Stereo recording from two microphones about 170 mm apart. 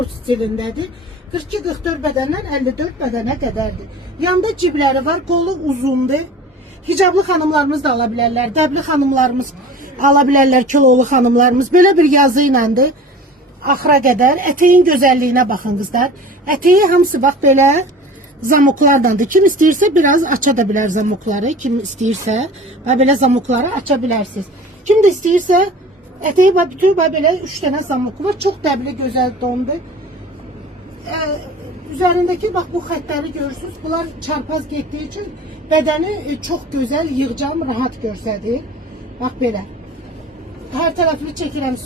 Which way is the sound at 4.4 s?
30° right (ahead or behind).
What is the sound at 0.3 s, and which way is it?
Speech, 30° right (ahead or behind).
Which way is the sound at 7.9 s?
30° right (ahead or behind).